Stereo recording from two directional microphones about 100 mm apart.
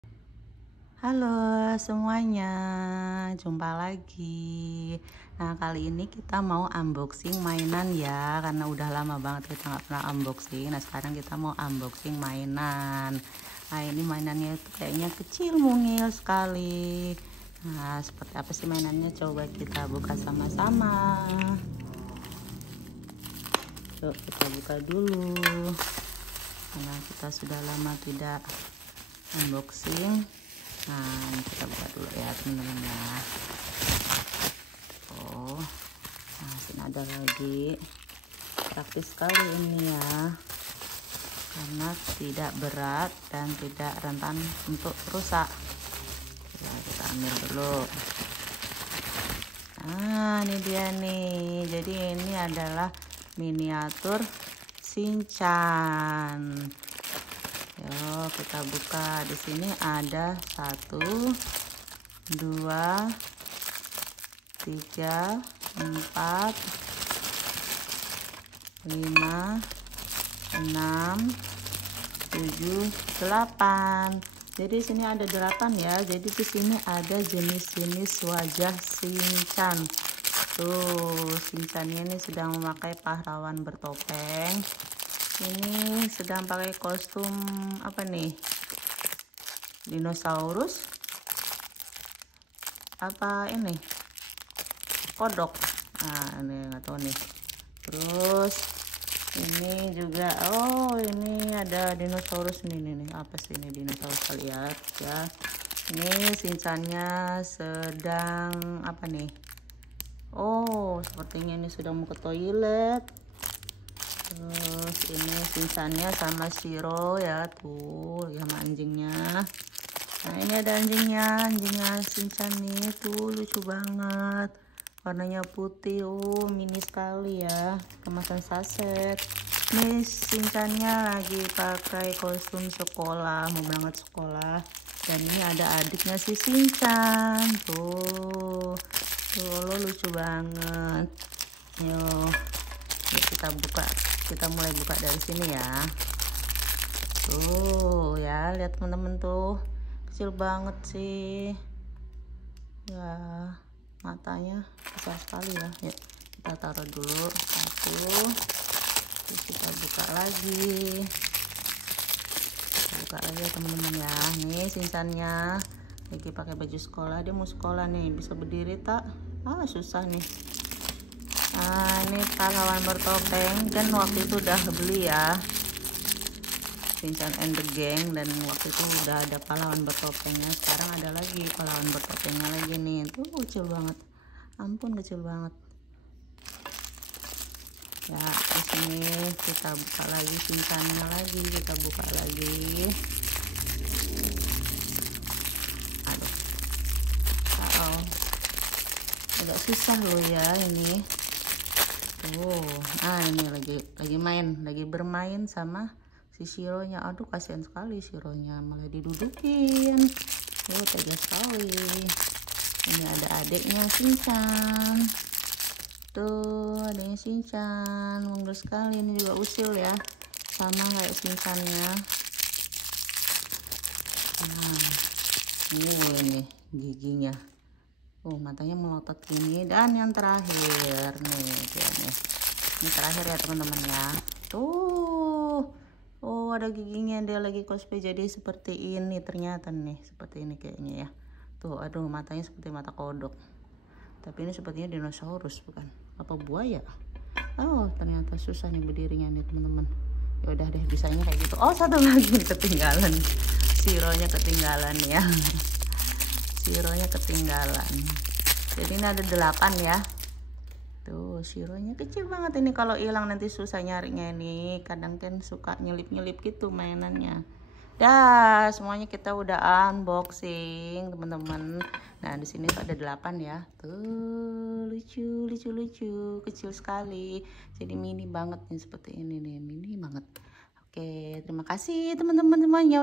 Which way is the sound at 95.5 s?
Centre (ahead or behind).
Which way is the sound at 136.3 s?
15° right (ahead or behind).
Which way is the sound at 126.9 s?
55° right (ahead or behind).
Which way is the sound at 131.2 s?
5° right (ahead or behind).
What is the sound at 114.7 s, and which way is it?
Speech, 30° right (ahead or behind).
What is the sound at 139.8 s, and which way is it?
Speech, 20° right (ahead or behind).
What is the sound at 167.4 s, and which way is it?
A woman's voice, 90° right.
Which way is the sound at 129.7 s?
30° right (ahead or behind).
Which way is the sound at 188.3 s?
10° right (ahead or behind).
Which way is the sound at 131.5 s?
20° right (ahead or behind).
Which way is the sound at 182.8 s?
30° right (ahead or behind).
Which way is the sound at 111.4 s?
50° right (ahead or behind).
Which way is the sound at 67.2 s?
5° right (ahead or behind).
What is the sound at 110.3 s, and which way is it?
Speech, 15° right (ahead or behind).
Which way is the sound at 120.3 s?
35° right (ahead or behind).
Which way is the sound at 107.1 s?
20° right (ahead or behind).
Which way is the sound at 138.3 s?
5° left (ahead or behind).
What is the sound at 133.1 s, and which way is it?
Speech, 20° right (ahead or behind).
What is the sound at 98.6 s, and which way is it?
Crumpling, 5° right (ahead or behind).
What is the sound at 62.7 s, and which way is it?
Speech, 30° right (ahead or behind).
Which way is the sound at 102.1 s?
10° right (ahead or behind).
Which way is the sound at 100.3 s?
20° right (ahead or behind).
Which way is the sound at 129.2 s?
5° right (ahead or behind).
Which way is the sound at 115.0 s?
15° right (ahead or behind).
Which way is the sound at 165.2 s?
30° right (ahead or behind).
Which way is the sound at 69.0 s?
15° right (ahead or behind).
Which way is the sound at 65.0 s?
30° right (ahead or behind).